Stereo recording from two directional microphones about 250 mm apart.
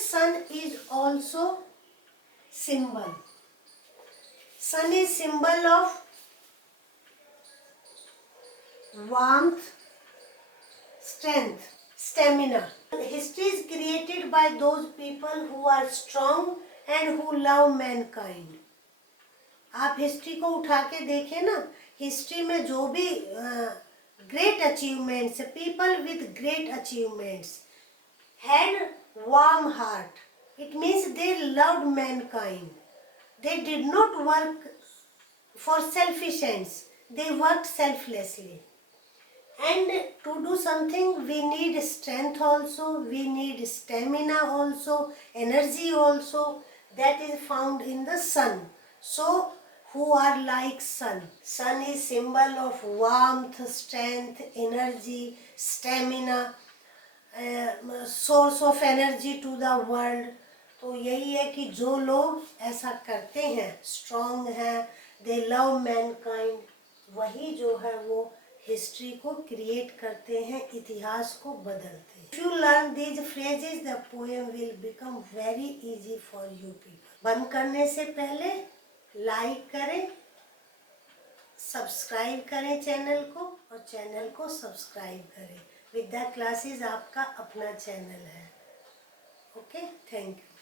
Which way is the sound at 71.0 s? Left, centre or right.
Centre.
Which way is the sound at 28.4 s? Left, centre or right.
Centre.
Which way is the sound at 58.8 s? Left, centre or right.
Centre.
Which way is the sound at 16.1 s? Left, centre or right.
Centre.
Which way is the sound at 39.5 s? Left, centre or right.
Centre.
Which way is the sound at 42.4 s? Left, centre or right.
Centre.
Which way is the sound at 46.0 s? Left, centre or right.
Left.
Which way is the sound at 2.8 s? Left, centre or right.
Centre.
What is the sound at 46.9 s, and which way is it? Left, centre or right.
A woman's voice, centre.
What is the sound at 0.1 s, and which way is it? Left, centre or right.
A child's voice, centre.